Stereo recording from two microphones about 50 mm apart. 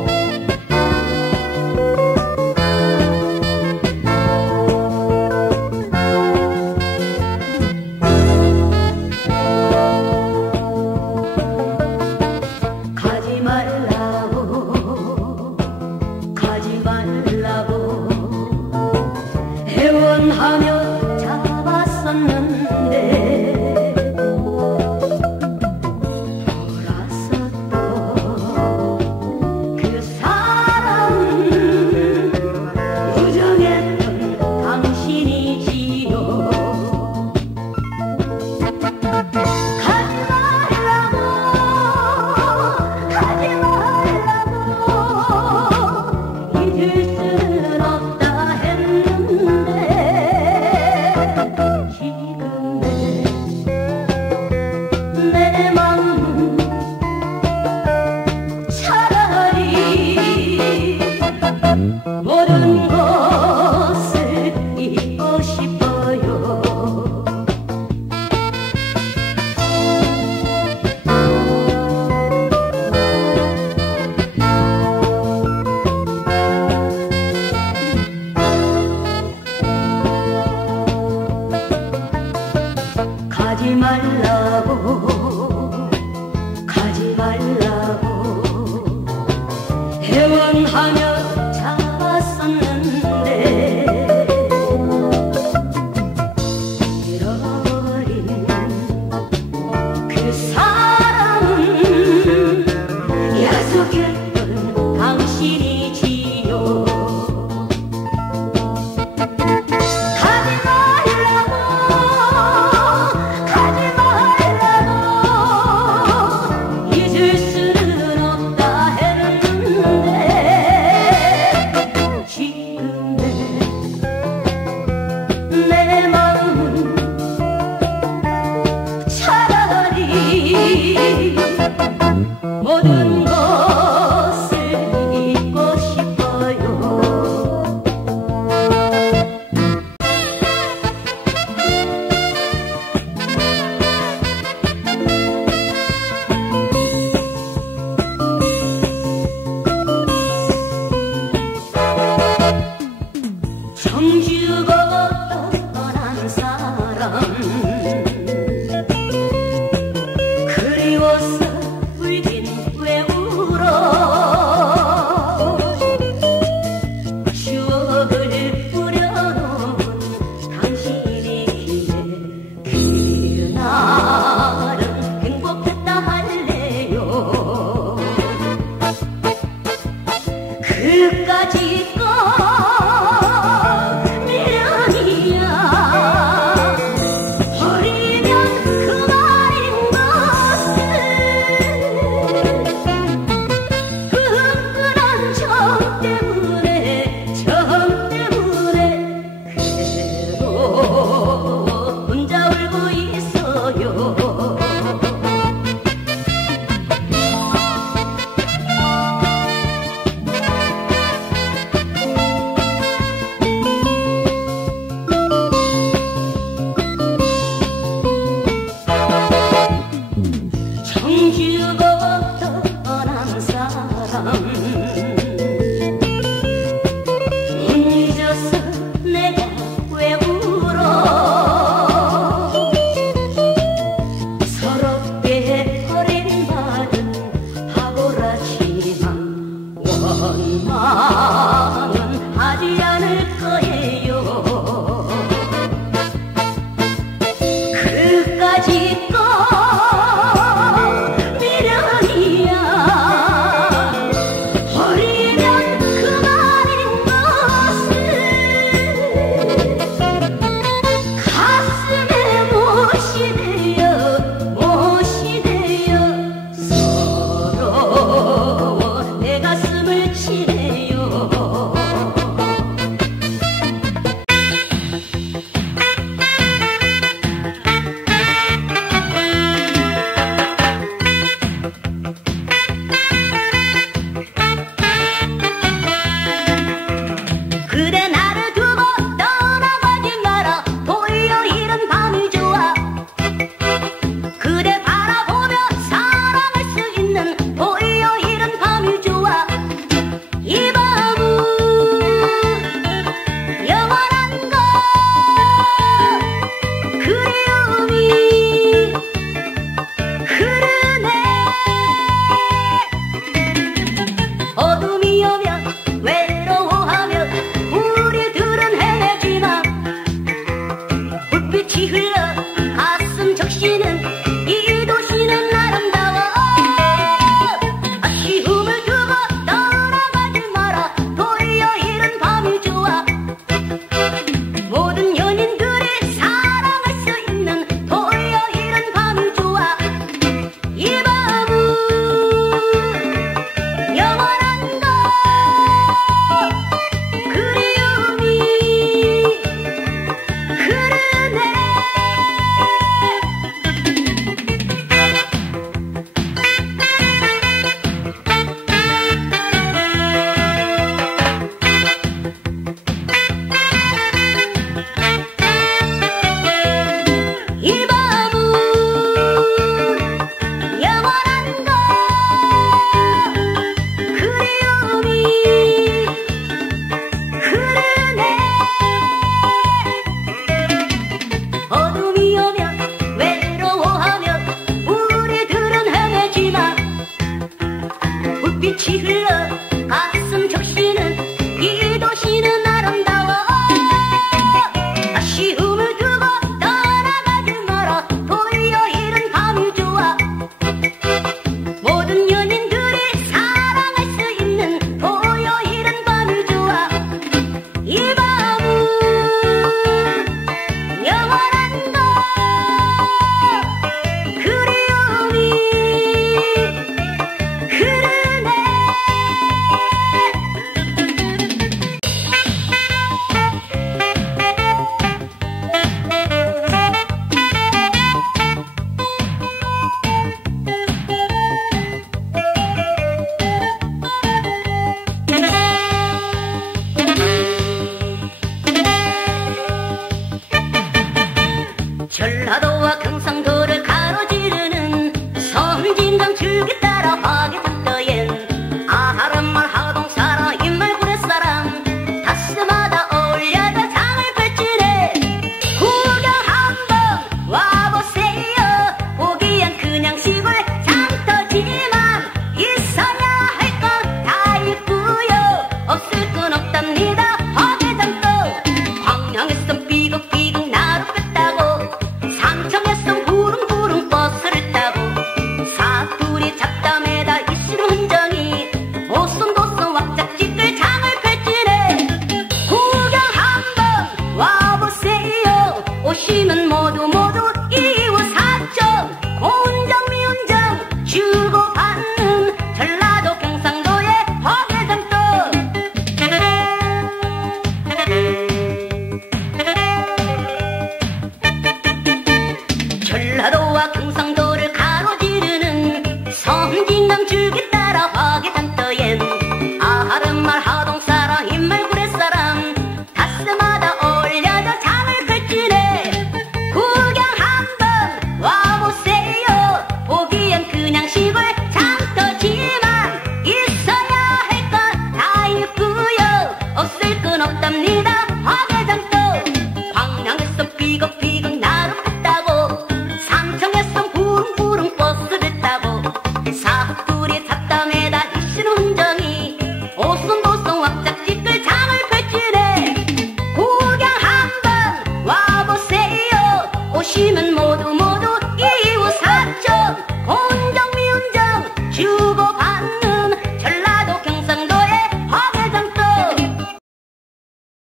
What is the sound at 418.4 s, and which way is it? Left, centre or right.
Music, right.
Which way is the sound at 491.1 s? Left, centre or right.
Right.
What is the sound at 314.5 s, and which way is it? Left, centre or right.
Music, centre.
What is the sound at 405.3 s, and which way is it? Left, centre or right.
Music, right.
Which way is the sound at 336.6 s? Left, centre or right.
Right.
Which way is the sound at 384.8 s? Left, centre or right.
Right.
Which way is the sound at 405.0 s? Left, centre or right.
Right.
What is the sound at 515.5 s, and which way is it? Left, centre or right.
Music, right.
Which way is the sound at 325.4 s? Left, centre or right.
Right.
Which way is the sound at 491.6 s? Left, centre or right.
Right.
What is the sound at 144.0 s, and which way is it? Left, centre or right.
Music, left.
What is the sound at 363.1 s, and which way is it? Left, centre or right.
Music, right.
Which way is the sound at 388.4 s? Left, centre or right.
Centre.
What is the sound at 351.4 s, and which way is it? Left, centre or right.
Music, right.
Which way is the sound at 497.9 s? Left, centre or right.
Right.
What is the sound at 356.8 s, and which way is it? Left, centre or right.
Music, right.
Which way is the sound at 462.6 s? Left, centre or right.
Right.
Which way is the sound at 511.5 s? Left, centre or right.
Right.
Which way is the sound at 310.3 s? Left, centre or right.
Right.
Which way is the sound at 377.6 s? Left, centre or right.
Right.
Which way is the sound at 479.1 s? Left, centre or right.
Right.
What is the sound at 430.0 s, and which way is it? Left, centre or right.
Music, right.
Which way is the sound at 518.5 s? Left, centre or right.
Centre.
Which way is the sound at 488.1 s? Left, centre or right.
Right.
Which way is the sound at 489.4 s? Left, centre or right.
Right.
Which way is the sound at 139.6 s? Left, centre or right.
Left.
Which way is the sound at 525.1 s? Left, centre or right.
Right.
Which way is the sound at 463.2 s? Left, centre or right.
Right.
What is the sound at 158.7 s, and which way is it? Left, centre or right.
Music, left.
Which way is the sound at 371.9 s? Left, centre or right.
Right.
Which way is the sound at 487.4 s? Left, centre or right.
Right.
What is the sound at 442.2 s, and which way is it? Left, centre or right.
Music, right.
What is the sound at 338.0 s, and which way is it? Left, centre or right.
Music, centre.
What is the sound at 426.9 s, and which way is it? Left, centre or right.
Music, right.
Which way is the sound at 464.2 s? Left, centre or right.
Right.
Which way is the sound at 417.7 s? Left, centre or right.
Right.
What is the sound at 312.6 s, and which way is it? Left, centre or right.
Music, centre.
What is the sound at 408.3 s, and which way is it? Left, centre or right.
Music, right.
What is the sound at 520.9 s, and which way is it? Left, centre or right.
Music, centre.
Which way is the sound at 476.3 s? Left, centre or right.
Centre.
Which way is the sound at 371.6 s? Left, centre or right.
Right.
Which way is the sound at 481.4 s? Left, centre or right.
Right.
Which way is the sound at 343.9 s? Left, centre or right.
Right.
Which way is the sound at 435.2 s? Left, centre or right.
Right.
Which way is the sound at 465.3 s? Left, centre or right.
Right.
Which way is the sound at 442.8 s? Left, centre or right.
Right.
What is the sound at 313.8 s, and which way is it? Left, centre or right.
Music, right.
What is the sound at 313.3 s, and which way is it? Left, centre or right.
Music, right.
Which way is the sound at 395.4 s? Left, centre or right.
Right.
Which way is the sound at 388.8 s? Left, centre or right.
Right.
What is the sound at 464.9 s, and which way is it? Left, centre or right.
Music, right.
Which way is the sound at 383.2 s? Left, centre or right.
Centre.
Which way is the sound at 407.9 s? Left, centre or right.
Right.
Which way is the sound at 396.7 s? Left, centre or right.
Centre.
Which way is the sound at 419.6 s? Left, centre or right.
Right.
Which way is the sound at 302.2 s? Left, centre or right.
Centre.